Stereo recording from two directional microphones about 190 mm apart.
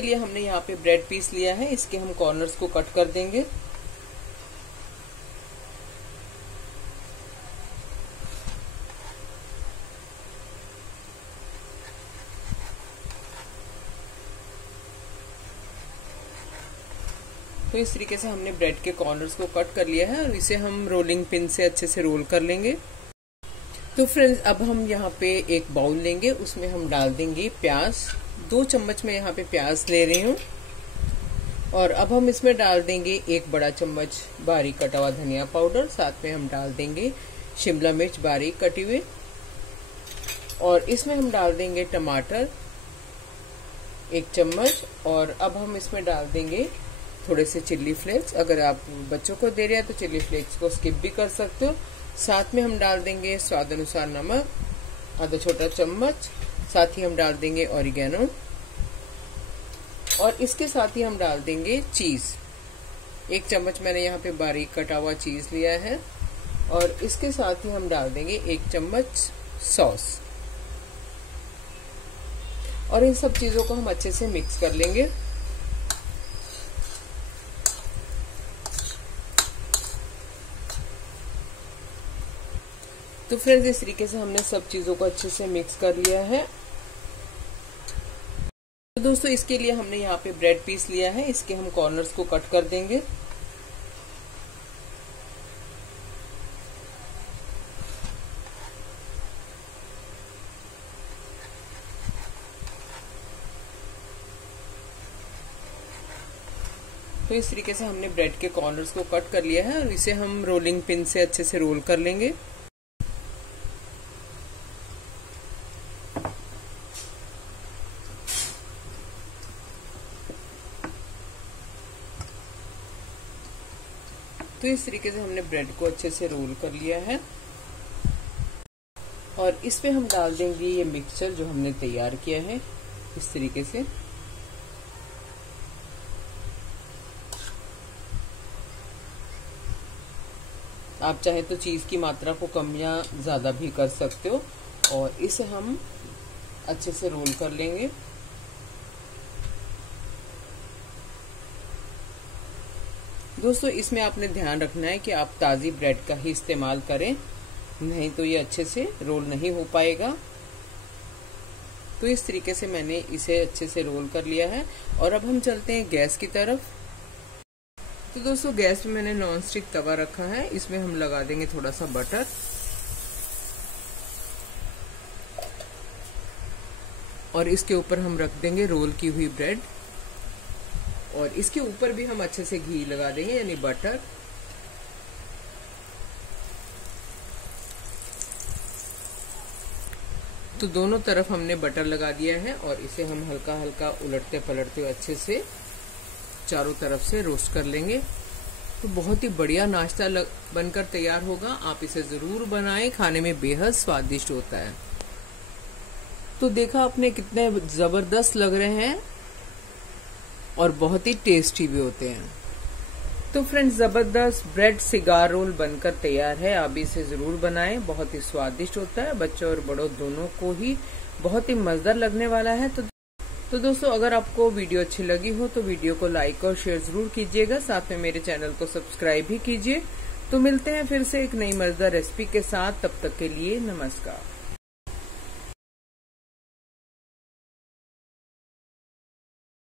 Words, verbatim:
लिए हमने यहाँ पे ब्रेड पीस लिया है, इसके हम कॉर्नर्स को कट कर देंगे। तो इस तरीके से हमने ब्रेड के कॉर्नर्स को कट कर लिया है और इसे हम रोलिंग पिन से अच्छे से रोल कर लेंगे। तो फ्रेंड्स अब हम यहाँ पे एक बाउल लेंगे, उसमें हम डाल देंगे प्याज। दो चम्मच में यहाँ पे प्याज ले रही हूँ और अब हम इसमें डाल देंगे एक बड़ा चम्मच बारीक कटा हुआ धनिया पाउडर, साथ में हम डाल देंगे शिमला मिर्च बारीक कटी हुई और इसमें हम डाल देंगे टमाटर एक चम्मच और अब हम इसमें डाल देंगे थोड़े से चिल्ली फ्लेक्स। अगर आप बच्चों को दे रहे हैं तो चिल्ली फ्लेक्स को स्किप भी कर सकते हो। साथ में हम डाल देंगे स्वाद अनुसार नमक आधा छोटा चम्मच, साथ ही हम डाल देंगे ऑरिगेनो और इसके साथ ही हम डाल देंगे चीज। एक चम्मच मैंने यहाँ पे बारीक कटा हुआ चीज लिया है और इसके साथ ही हम डाल देंगे एक चम्मच सॉस और इन सब चीजों को हम अच्छे से मिक्स कर लेंगे। तो फ्रेंड्स इस तरीके से हमने सब चीजों को अच्छे से मिक्स कर लिया है। तो दोस्तों इसके लिए हमने यहाँ पे ब्रेड पीस लिया है, इसके हम कॉर्नर्स को कट कर देंगे। तो इस तरीके से हमने ब्रेड के कॉर्नर्स को कट कर लिया है और इसे हम रोलिंग पिन से अच्छे से रोल कर लेंगे। तो इस तरीके से हमने ब्रेड को अच्छे से रोल कर लिया है और इस पे हम डाल देंगे ये मिक्सचर जो हमने तैयार किया है इस तरीके से। आप चाहे तो चीज की मात्रा को कम या ज्यादा भी कर सकते हो और इसे हम अच्छे से रोल कर लेंगे। दोस्तों इसमें आपने ध्यान रखना है कि आप ताजी ब्रेड का ही इस्तेमाल करें, नहीं तो ये अच्छे से रोल नहीं हो पाएगा। तो इस तरीके से मैंने इसे अच्छे से रोल कर लिया है और अब हम चलते हैं गैस की तरफ। तो दोस्तों गैस पे मैंने नॉन स्टिक तवा रखा है, इसमें हम लगा देंगे थोड़ा सा बटर और इसके ऊपर हम रख देंगे रोल की हुई ब्रेड और इसके ऊपर भी हम अच्छे से घी लगा देंगे यानी बटर। तो दोनों तरफ हमने बटर लगा दिया है और इसे हम हल्का हल्का उलटते पलटते अच्छे से चारों तरफ से रोस्ट कर लेंगे। तो बहुत ही बढ़िया नाश्ता बनकर तैयार होगा, आप इसे जरूर बनाएं, खाने में बेहद स्वादिष्ट होता है। तो देखा आपने कितने जबरदस्त लग रहे हैं और बहुत ही टेस्टी भी होते हैं। तो फ्रेंड्स जबरदस्त ब्रेड सिगार रोल बनकर तैयार है, आप इसे जरूर बनाएं, बहुत ही स्वादिष्ट होता है, बच्चों और बड़ों दोनों को ही बहुत ही मजेदार लगने वाला है। तो तो दोस्तों अगर आपको वीडियो अच्छी लगी हो तो वीडियो को लाइक और शेयर जरूर कीजिएगा, साथ में मेरे चैनल को सब्सक्राइब भी कीजिए। तो मिलते हैं फिर से एक नई मजेदार रेसिपी के साथ, तब तक के लिए नमस्कार।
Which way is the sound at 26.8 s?
35° left (ahead or behind).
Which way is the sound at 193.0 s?
50° left (ahead or behind).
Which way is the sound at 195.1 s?
50° left (ahead or behind).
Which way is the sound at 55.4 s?
30° left (ahead or behind).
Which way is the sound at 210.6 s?
35° left (ahead or behind).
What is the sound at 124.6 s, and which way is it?
Speech, 45° left (ahead or behind).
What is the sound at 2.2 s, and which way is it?
Speech, 35° left (ahead or behind).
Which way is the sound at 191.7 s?
65° left (ahead or behind).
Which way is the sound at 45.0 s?
30° left (ahead or behind).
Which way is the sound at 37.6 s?
45° left (ahead or behind).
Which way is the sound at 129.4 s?
35° left (ahead or behind).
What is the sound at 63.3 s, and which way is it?
Speech, 50° left (ahead or behind).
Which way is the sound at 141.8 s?
30° left (ahead or behind).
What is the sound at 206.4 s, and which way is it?
Speech, 35° left (ahead or behind).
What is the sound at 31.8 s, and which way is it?
Speech, 40° left (ahead or behind).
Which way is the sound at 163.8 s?
40° left (ahead or behind).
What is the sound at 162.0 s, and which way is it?
Speech, 45° left (ahead or behind).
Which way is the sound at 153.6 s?
40° left (ahead or behind).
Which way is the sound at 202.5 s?
60° left (ahead or behind).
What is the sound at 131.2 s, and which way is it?
Speech, 30° left (ahead or behind).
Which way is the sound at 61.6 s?
45° left (ahead or behind).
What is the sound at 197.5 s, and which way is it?
Speech, 55° left (ahead or behind).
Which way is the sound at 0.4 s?
45° left (ahead or behind).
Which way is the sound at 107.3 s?
40° left (ahead or behind).